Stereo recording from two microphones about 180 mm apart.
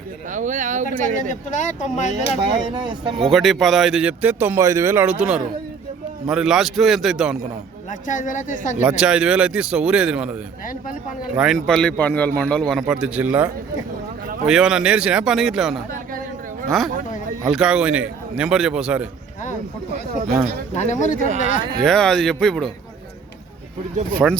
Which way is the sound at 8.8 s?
5° right (ahead or behind).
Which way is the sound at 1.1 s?
45° left (ahead or behind).